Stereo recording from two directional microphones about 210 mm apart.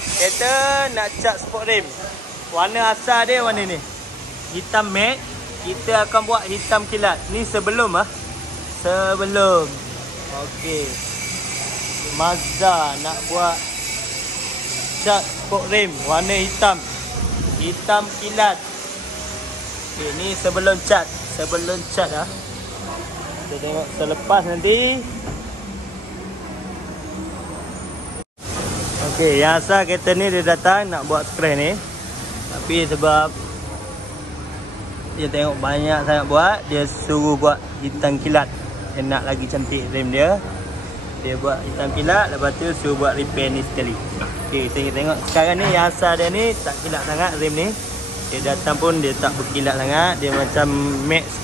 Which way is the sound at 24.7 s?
15° right (ahead or behind).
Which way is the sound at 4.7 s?
5° right (ahead or behind).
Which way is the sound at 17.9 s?
5° right (ahead or behind).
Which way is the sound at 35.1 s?
5° right (ahead or behind).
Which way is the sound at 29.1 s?
10° right (ahead or behind).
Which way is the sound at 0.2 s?
10° right (ahead or behind).